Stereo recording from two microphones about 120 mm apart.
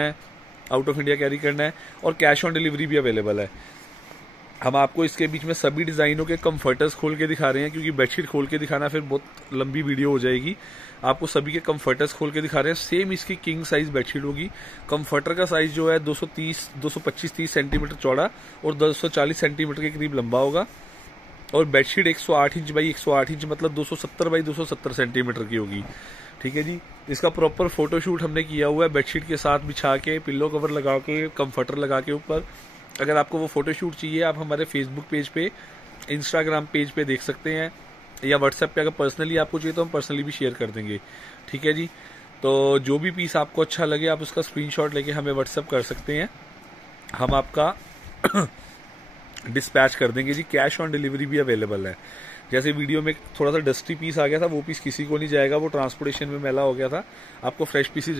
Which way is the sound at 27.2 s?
15° left (ahead or behind).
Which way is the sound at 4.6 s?
10° left (ahead or behind).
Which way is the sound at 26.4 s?
25° left (ahead or behind).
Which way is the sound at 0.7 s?
10° left (ahead or behind).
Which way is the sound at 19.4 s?
10° left (ahead or behind).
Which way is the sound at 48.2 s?
15° left (ahead or behind).